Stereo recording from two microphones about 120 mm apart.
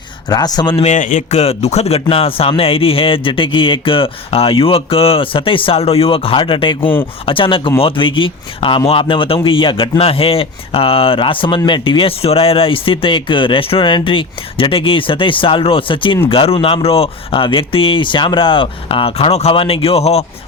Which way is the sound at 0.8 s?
85° left.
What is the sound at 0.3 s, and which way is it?
Speech, 35° left (ahead or behind).